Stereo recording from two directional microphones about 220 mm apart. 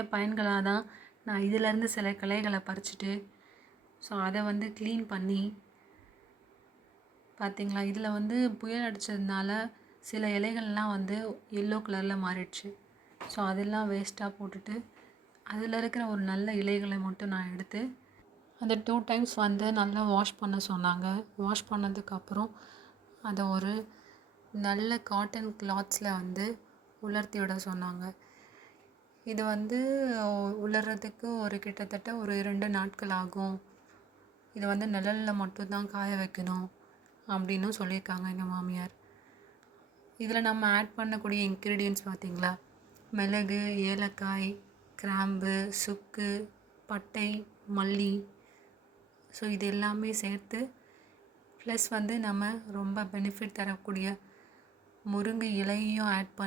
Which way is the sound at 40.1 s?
15° right (ahead or behind).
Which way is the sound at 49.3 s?
15° right (ahead or behind).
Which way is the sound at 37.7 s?
15° right (ahead or behind).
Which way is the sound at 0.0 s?
5° right (ahead or behind).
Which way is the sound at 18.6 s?
25° right (ahead or behind).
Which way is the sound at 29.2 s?
15° right (ahead or behind).